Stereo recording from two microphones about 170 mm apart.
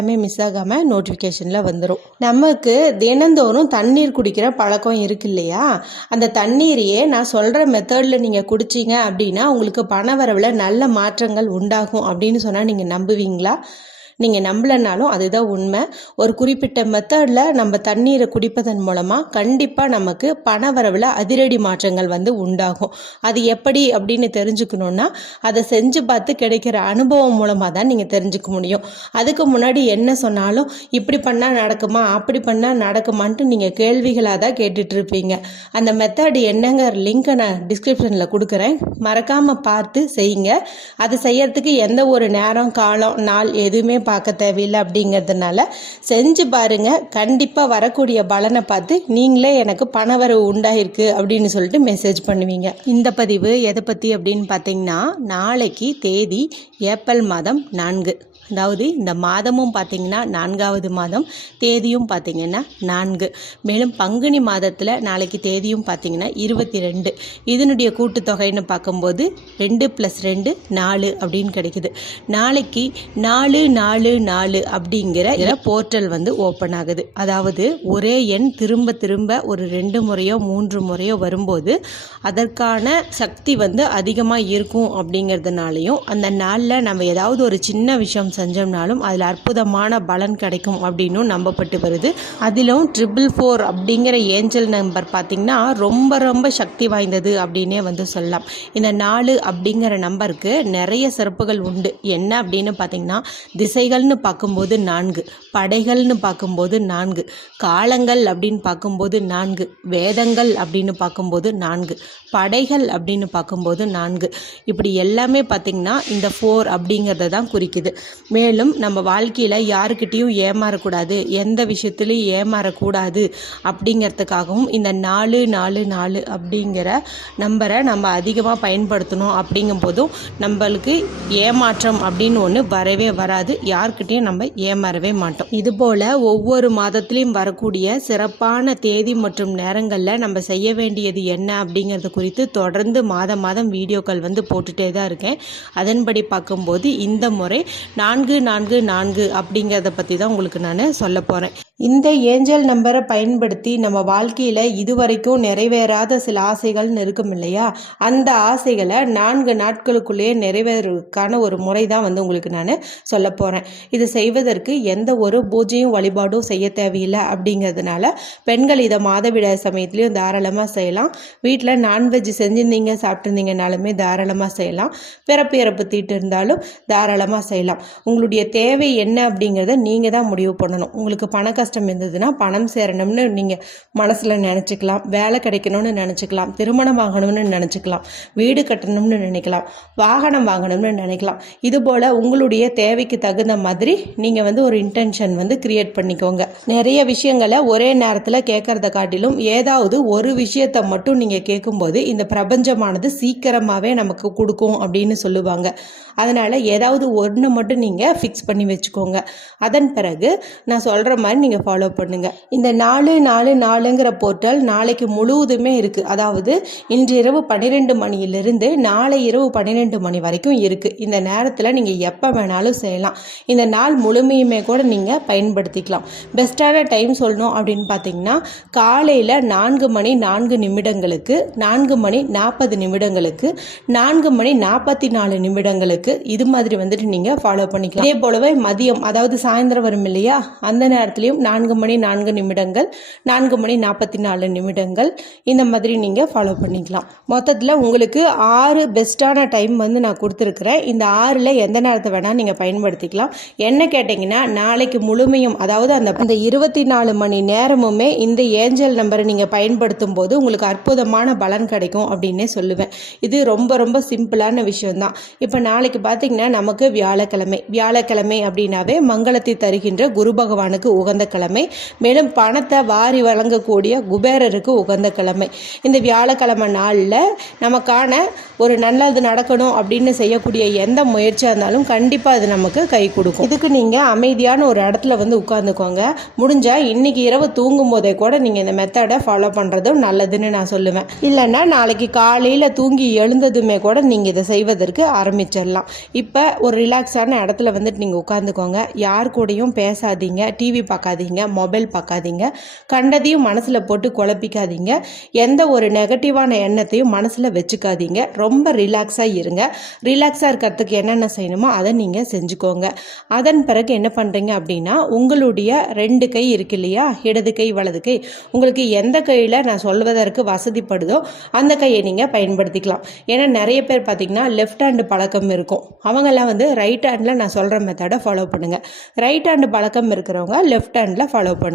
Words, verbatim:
Miss ஆகாமல் நோட்டிஃபிகேஷனில் வந்துடும். நமக்கு தினந்தோறும் தண்ணீர் குடிக்கிற பழக்கம் இருக்கு இல்லையா, அந்த தண்ணீரையே நான் சொல்கிற மெத்தடில் நீங்கள் குடிச்சிங்க அப்படின்னா உங்களுக்கு பண வரவில் நல்ல மாற்றங்கள் உண்டாகும் அப்படின்னு சொன்னால் நீங்கள் நம்புவீங்களா? நீங்கள் நம்பலைனாலும் அதுதான் உண்மை. ஒரு குறிப்பிட்ட மெத்தடில் நம்ம தண்ணீரை குடிப்பதன் மூலமாக கண்டிப்பாக நமக்கு பண வரவில் அதிரடி மாற்றங்கள் வந்து உண்டாகும். அது எப்படி அப்படின்னு தெரிஞ்சுக்கணுன்னா அதை செஞ்சு பார்த்து கிடைக்கிற அனுபவம் மூலமாக தான் நீங்கள் தெரிஞ்சுக்க முடியும். அதுக்கு முன்னாடி என்ன சொன்னாலும் இப்படி பண்ணால் நடக்குமா அப்படி பண்ணால் நடக்குமான்ட்டு நீங்கள் கேள்விகளாக தான் கேட்டுட்ருப்பீங்க. அந்த மெத்தட் என்னங்கிற லிங்க்கை நான் டிஸ்கிரிப்ஷனில் கொடுக்குறேன், மறக்காமல் பார்த்து செய்யுங்க. அது செய்யறதுக்கு எந்த ஒரு நேரம் காலம் நாள் எதுவுமே பார்க்க தேவையில்லை. அப்படிங்கிறதுனால செஞ்சு பாருங்க, கண்டிப்பாக வரக்கூடிய பலனை பார்த்து நீங்களே எனக்கு பணவரவு உண்டாயிருக்கு அப்படின்னு சொல்லிட்டு மெசேஜ் பண்ணுவீங்க. இந்த பதிவு எதை பற்றி அப்படின்னு பார்த்தீங்கன்னா, நாளைக்கு தேதி ஏப்ரல் மாதம் நான்கு, அதாவது இந்த மாதமும் பார்த்திங்கன்னா நான்காவது மாதம், தேதியும் பார்த்திங்கன்னா நான்கு. மேலும் பங்குனி மாதத்தில் நாளைக்கு தேதியும் பார்த்திங்கன்னா இருபத்தி ரெண்டு. இதனுடைய கூட்டுத்தொகைன்னு பார்க்கும்போது ரெண்டு ப்ளஸ் ரெண்டு நாலு அப்படின்னு கிடைக்குது. நாளைக்கு நாலு நாலு நாலு அப்படிங்கிற போர்ட்டல் வந்து ஓப்பன் ஆகுது. அதாவது ஒரே எண் திரும்ப திரும்ப ஒரு ரெண்டு முறையோ மூன்று முறையோ வரும்போது அதற்கான சக்தி வந்து அதிகமாக இருக்கும். அப்படிங்கிறதுனாலையும் அந்த நாளில் நம்ம ஏதாவது ஒரு சின்ன விஷயம் செஞ்சோம்னாலும் அதில் அற்புதமான பலன் கிடைக்கும் அப்படின்னு நம்பப்பட்டு வருது. அதிலும் ட்ரிபிள் ஃபோர் அப்படிங்கிற ஏஞ்சல் நம்பர் பார்த்திங்கன்னா ரொம்ப ரொம்ப சக்தி வாய்ந்தது அப்படின்னே வந்து சொல்லலாம். இந்த நாலு அப்படிங்கிற நம்பருக்கு நிறைய சிறப்புகள் உண்டு. என்ன அப்படின்னு பார்த்திங்கன்னா, திசைகள்னு பார்க்கும்போது நான்கு, படைகள்னு பார்க்கும்போது நான்கு, காலங்கள் அப்படின்னு பார்க்கும்போது நான்கு, வேதங்கள் அப்படின்னு பார்க்கும்போது நான்கு, படைகள் அப்படின்னு பார்க்கும்போது நான்கு. இப்படி எல்லாமே பார்த்திங்கன்னா இந்த ஃபோர் அப்படிங்கிறத தான் குறிக்குது. மேலும் நம்ம வாழ்க்கையில் யாருக்கிட்டையும் ஏமாறக்கூடாது, எந்த விஷயத்துலையும் ஏமாறக்கூடாது அப்படிங்கிறதுக்காகவும் இந்த நாலு நாலு நாலு அப்படிங்கிற நம்பரை நம்ம அதிகமாக பயன்படுத்தணும். அப்படிங்கும் போதும் நம்மளுக்கு ஏமாற்றம் அப்படின்னு ஒன்று வரவே வராது, யார்கிட்டையும் நம்ம ஏமாறவே மாட்டோம். இதுபோல் ஒவ்வொரு மாதத்துலேயும் வரக்கூடிய சிறப்பான தேதி மற்றும் நேரங்களில் நம்ம செய்ய வேண்டியது என்ன அப்படிங்கிறது குறித்து தொடர்ந்து மாதம் மாதம் வீடியோக்கள் வந்து போட்டுகிட்டே தான் இருக்கேன். அதன்படி பார்க்கும்போது இந்த முறை நான்கு நான்கு நான்கு அப்படிங்கிறத பற்றி தான் உங்களுக்கு நான் சொல்ல போகிறேன். இந்த ஏஞ்சல் நம்பரை பயன்படுத்தி நம்ம வாழ்க்கையில் இதுவரைக்கும் நிறைவேறாத சில ஆசைகள்னு இருக்கும் இல்லையா, அந்த ஆசைகளை நான்கு நாட்களுக்குள்ளேயே நிறைவேறதுக்கான ஒரு முறை தான் வந்து உங்களுக்கு நான் சொல்ல போகிறேன். இது செய்வதற்கு எந்த ஒரு பூஜையும் வழிபாடும் செய்ய தேவையில்லை. அப்படிங்கிறதுனால பெண்கள் இதை மாதவிடாய் சமயத்துலேயும் தாராளமாக செய்யலாம். வீட்டில் நான்வெஜ் செஞ்சுருந்தீங்க சாப்பிட்டுருந்தீங்கனாலுமே தாராளமாக செய்யலாம். பிறப்பு இறப்பு தீட்டு இருந்தாலும் தாராளமாக செய்யலாம். உங்களுடைய தேவை என்ன அப்படிங்கிறத நீங்கள் தான் முடிவு பண்ணணும். உங்களுக்கு பண கஷ்டம் இருந்ததுன்னா பணம் சேரணும்னு நீங்கள் மனசில் நினச்சிக்கலாம், வேலை கிடைக்கணும்னு நினச்சிக்கலாம், திருமணம் வாங்கணும்னு நினச்சிக்கலாம், வீடு கட்டணும்னு நினைக்கலாம், வாகனம் வாங்கணும்னு நினைக்கலாம். இதுபோல் உங்களுடைய தேவைக்கு தகுந்த மாதிரி நீங்கள் வந்து ஒரு இன்டென்ஷன் வந்து கிரியேட் பண்ணிக்கோங்க. நிறைய விஷயங்களை ஒரே நேரத்தில் கேட்கறத காட்டிலும் ஏதாவது ஒரு விஷயத்தை மட்டும் நீங்கள் கேட்கும்போது இந்த பிரபஞ்சமானது சீக்கிரமாகவே நமக்கு கொடுக்கும் அப்படின்னு சொல்லுவாங்க. அதனால் ஏதாவது ஒன்று மட்டும் நீங்கள் ஃபிக்ஸ் பண்ணி வச்சுக்கோங்க. அதன் பிறகு நான் சொல்கிற மாதிரி நீங்கள் ஃபாலோ பண்ணுங்கள். இந்த நாலு நாலு நாலுங்கிற போர்ட்டல் நாளைக்கு முழுவதுமே இருக்குது. அதாவது இன்று இரவு பன்னிரெண்டு மணியிலிருந்து நாளை இரவு பன்னிரெண்டு மணி வரைக்கும் இருக்குது. இந்த நேரத்தில் நீங்கள் எப்போ வேணாலும் செய்யலாம். இந்த நாள் முழுமையுமே கூட நீங்கள் பயன்படுத்திக்கலாம். பெஸ்ட்டான டைம் சொல்லணும் அப்படின்னு பார்த்தீங்கன்னா காலையில் நான்கு மணி நான்கு நிமிடங்களுக்கு, நான்கு மணி நாற்பது நிமிடங்களுக்கு, நான்கு மணி நாற்பத்தி நாலு நிமிடங்களுக்கு, இது மாதிரி வந்துட்டு நீங்கள் ஃபாலோ பண்ணிக்கலாம். இதே போலவே மதியம், அதாவது சாயந்தரம் வரும் இல்லையா, அந்த நேரத்துலையும் நான்கு மணி நான்கு நிமிடங்கள், நான்கு மணி நாற்பத்தி நாலு நிமிடங்கள், இந்த மாதிரி நீங்கள் ஃபாலோ பண்ணிக்கலாம். மொத்தத்தில் உங்களுக்கு ஆறு பெஸ்ட்டான டைம் வந்து நான் கொடுத்துருக்குறேன். இந்த ஆறில் எந்த நேரத்தை வேணால் நீங்கள் பயன்படுத்திக்கலாம். என்ன கேட்டிங்கன்னா நாளைக்கு முழுமையும், அதாவது அந்த அந்த இருபத்தி நாலு மணி நேரமுமே இந்த ஏஞ்சல் நம்பரை நீங்கள் பயன்படுத்தும் போது உங்களுக்கு அற்புதமான பலன் கிடைக்கும் அப்படின்னே சொல்லுவேன். இது ரொம்ப ரொம்ப சிம்பிளான விஷயம்தான். இப்போ நாளைக்கு பார்த்தீங்கன்னா நமக்கு வியாழக்கிழமை. வியாழக்கிழமை அப்படின்னாவே மங்களத்தை தருகின்ற குரு பகவானுக்கு உகந்த கிழமை, மேலும் பணத்தை வாரி வழங்கக்கூடிய குபேரருக்கு உகந்த கிழமை. இந்த வியாழக்கிழமை நாளில் நமக்கான ஒரு நல்லது நடக்கணும் அப்படின்னு செய்யக்கூடிய எந்த முயற்சியாக இருந்தாலும் கண்டிப்பாக அது நமக்கு கை கொடுக்கும். இதுக்கு நீங்கள் அமைதியான ஒரு இடத்துல வந்து உட்காந்துக்கோங்க. முடிஞ்சால் இன்னைக்கு இரவு தூங்கும் போதே கூட நீங்கள் இந்த மெத்தடை ஃபாலோ பண்ணுறதும் நல்லதுன்னு நான் சொல்லுவேன். இல்லைன்னா நாளைக்கு காலையில் தூங்கி எழுந்ததுமே கூட நீங்கள் இதை செய்வதற்கு ஆரம்பிச்சிடலாம். இப்போ ஒரு ரிலாக்ஸான இடத்துல வந்துட்டு நீங்கள் உட்காந்துக்கோங்க. யார் கூடயும் பேசாதீங்க, டிவி பார்க்காதீங்க, மொபைல் பார்க்காதீங்க, கண்டதையும் மனசில் போட்டு குழப்பிக்காதீங்க, எந்த ஒரு நெகட்டிவான எண்ணத்தையும் மனசில் வச்சுக்காதீங்க. ரொம்ப ரிலாக்ஸாக இருங்க. ரிலாக்ஸாக இருக்கிறதுக்கு என்னென்ன செய்யணுமோ அதை நீங்கள் செஞ்சுக்கோங்க. அதன் பிறகு என்ன பண்ணுறீங்க அப்படின்னா உங்களுடைய ரெண்டு கை இருக்கு இல்லையா, இடது கை வலது கை, உங்களுக்கு எந்த கையில் நான் சொல்வதற்கு வசதிப்படுதோ அந்த கையை நீங்கள் பயன்படுத்திக்கலாம். ஏன்னா நிறைய பேர் பார்த்தீங்கன்னா லெஃப்ட் ஹேண்டு பழக்கம் இருக்கும். அவங்கெல்லாம் வந்து ரைட் ஹேண்டில் நான் சொல்கிற மெத்தடை ஃபாலோ பண்ணுங்கள். ரைட் ஹேண்டு பழக்கம் இருக்கிறவங்க லெஃப்ட் ஹேண்டில் ஃபாலோ பண்ணுங்கள்.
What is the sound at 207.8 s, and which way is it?
A woman's voice, 30° right (ahead or behind).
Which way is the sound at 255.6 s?
35° right (ahead or behind).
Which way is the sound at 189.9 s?
35° right (ahead or behind).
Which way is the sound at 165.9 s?
35° right (ahead or behind).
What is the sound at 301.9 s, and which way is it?
A woman's voice, 35° right (ahead or behind).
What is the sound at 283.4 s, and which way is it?
A woman's voice, 20° right (ahead or behind).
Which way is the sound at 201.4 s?
30° right (ahead or behind).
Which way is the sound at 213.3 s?
25° right (ahead or behind).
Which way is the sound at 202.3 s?
35° right (ahead or behind).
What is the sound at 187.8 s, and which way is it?
Speech, 35° right (ahead or behind).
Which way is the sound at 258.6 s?
30° right (ahead or behind).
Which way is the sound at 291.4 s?
30° right (ahead or behind).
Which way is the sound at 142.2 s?
35° right (ahead or behind).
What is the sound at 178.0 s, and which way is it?
A man's voice, 45° right (ahead or behind).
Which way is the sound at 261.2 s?
35° right (ahead or behind).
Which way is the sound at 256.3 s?
20° right (ahead or behind).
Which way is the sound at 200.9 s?
45° right (ahead or behind).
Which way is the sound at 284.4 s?
35° right (ahead or behind).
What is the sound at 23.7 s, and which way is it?
A woman's voice, 35° right (ahead or behind).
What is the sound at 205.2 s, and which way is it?
A woman's voice, 35° right (ahead or behind).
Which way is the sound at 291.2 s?
15° right (ahead or behind).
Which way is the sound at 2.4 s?
25° right (ahead or behind).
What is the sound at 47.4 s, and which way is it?
A woman's voice, 30° right (ahead or behind).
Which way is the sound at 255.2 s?
50° right (ahead or behind).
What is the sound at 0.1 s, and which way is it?
A woman's voice, 30° right (ahead or behind).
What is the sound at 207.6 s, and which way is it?
Speech, 65° right (ahead or behind).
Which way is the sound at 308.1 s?
35° right (ahead or behind).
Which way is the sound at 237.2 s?
35° right (ahead or behind).